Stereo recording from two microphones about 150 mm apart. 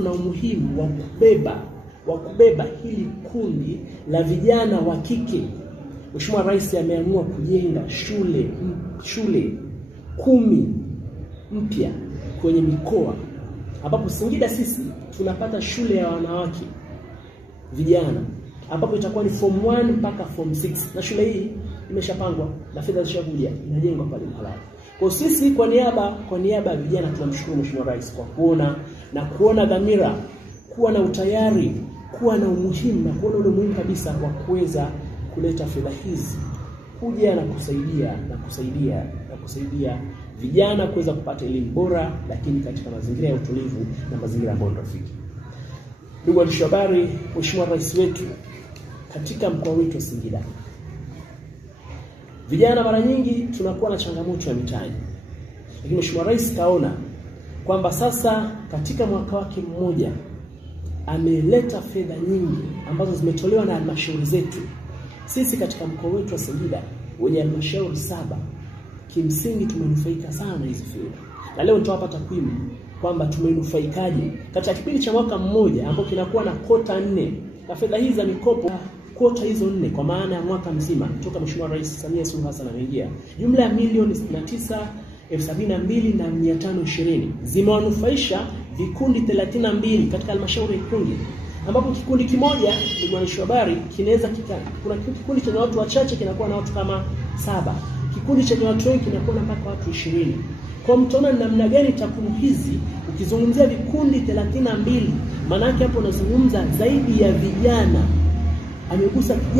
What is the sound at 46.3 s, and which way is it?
A woman's voice, 15° left (ahead or behind).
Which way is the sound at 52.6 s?
15° left (ahead or behind).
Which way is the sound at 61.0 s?
15° left (ahead or behind).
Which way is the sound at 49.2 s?
20° left (ahead or behind).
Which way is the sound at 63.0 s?
15° left (ahead or behind).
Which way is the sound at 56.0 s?
20° left (ahead or behind).